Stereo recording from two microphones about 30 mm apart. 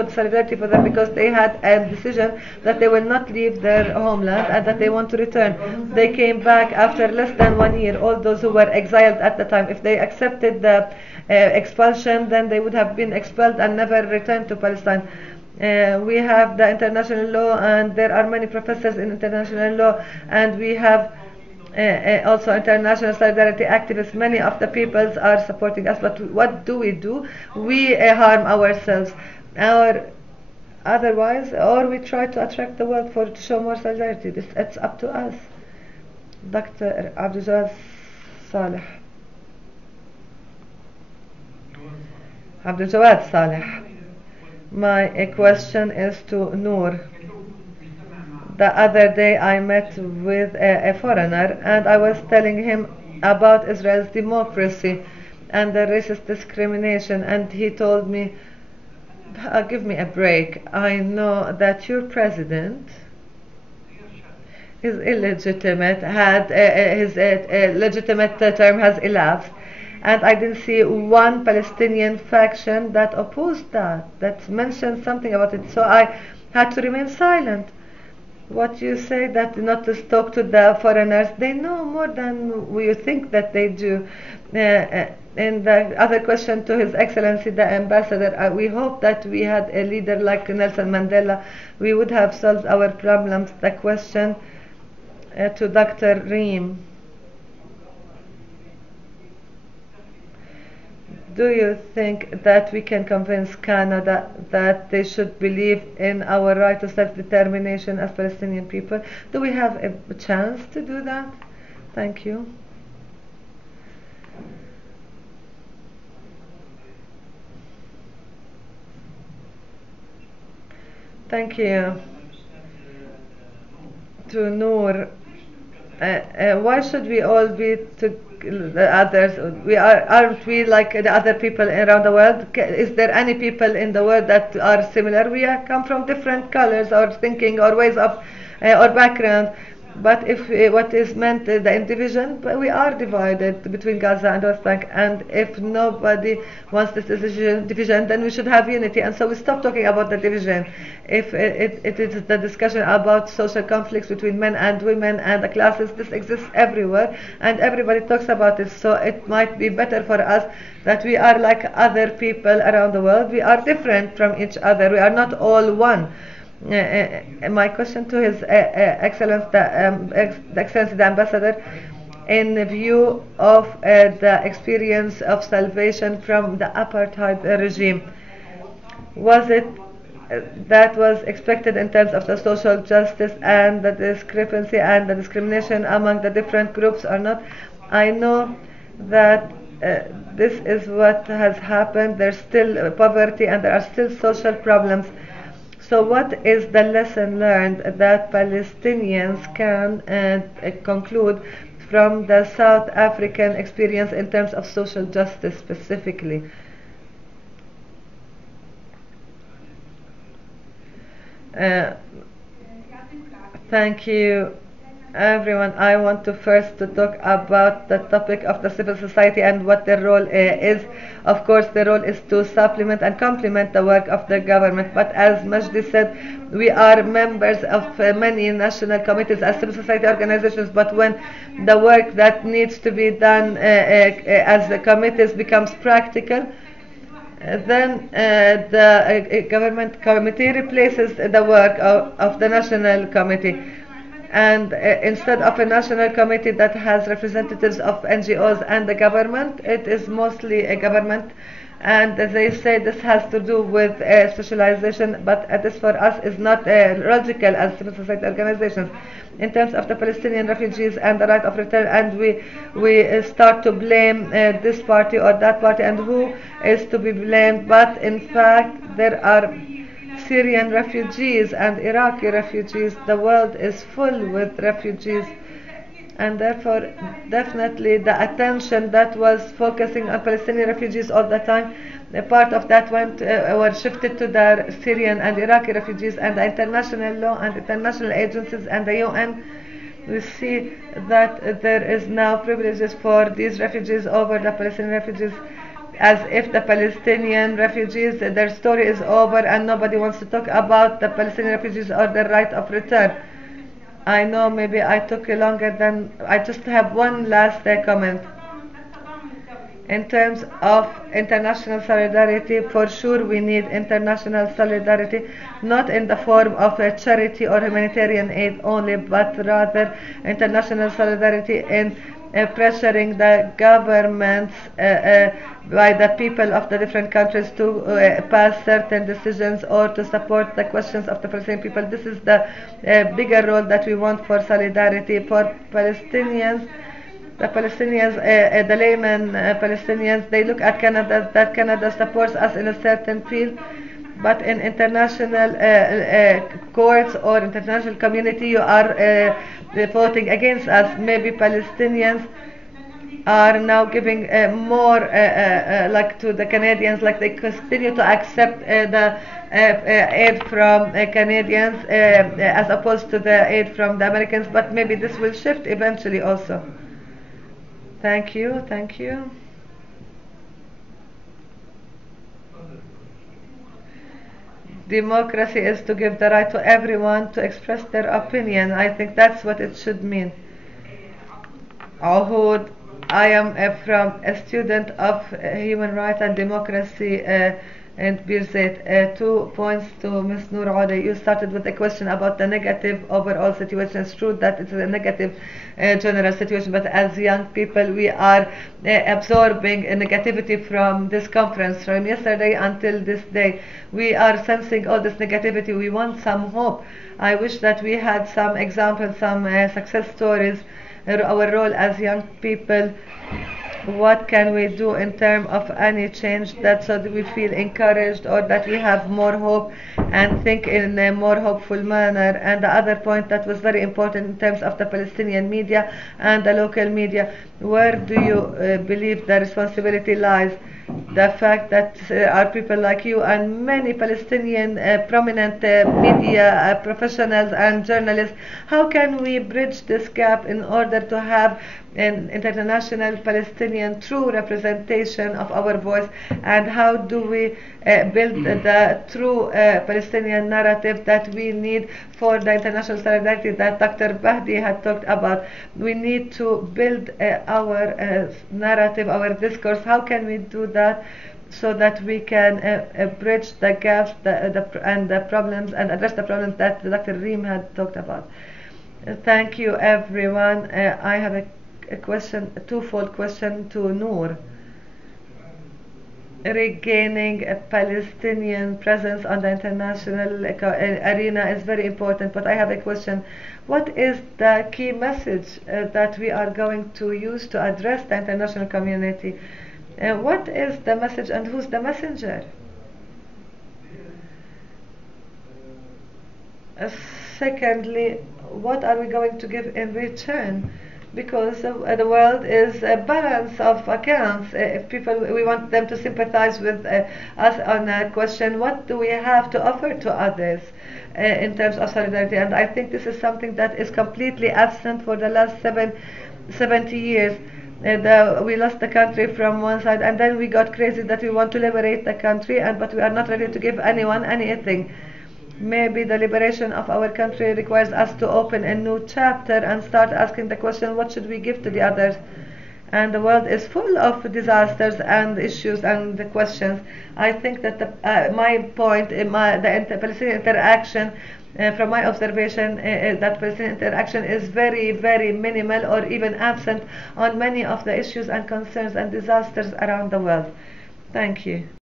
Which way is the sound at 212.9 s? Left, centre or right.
Right.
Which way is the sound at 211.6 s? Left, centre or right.
Centre.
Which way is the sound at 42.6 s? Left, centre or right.
Centre.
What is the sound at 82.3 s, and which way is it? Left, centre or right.
A man's voice, right.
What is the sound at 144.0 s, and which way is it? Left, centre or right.
Speech, centre.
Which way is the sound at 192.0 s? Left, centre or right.
Centre.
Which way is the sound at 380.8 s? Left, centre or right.
Right.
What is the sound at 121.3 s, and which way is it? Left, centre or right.
A man's voice, centre.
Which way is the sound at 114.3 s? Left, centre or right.
Right.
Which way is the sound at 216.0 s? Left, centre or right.
Centre.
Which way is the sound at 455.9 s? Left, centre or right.
Centre.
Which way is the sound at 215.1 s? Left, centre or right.
Centre.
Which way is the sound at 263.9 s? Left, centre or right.
Centre.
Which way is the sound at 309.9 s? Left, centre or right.
Centre.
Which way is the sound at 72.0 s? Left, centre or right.
Centre.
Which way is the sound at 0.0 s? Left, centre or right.
Centre.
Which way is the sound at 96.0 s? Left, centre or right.
Centre.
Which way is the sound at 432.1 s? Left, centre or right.
Centre.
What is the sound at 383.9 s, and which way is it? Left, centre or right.
Speech, centre.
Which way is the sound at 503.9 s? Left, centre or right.
Centre.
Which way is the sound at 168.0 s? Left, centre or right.
Centre.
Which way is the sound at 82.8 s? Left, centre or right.
Centre.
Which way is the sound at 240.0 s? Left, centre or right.
Centre.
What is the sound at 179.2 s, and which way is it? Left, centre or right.
Speech, centre.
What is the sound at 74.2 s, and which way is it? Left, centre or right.
A man's voice, centre.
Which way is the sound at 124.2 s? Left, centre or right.
Centre.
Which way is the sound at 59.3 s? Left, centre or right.
Centre.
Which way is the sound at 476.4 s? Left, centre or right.
Centre.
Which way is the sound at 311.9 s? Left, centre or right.
Centre.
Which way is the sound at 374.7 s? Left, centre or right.
Centre.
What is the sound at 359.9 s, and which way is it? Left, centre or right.
Speech, centre.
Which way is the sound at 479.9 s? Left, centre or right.
Centre.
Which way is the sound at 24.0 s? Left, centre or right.
Centre.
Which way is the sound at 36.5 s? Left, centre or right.
Centre.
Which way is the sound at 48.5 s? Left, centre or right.
Centre.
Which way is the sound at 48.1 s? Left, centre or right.
Right.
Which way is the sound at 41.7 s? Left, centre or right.
Right.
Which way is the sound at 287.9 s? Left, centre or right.
Centre.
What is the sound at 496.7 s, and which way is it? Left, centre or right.
Speech, centre.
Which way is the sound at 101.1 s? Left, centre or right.
Centre.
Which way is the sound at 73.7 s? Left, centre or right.
Right.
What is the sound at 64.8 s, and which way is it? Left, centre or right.
Speech, centre.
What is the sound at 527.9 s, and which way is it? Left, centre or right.
Speech, centre.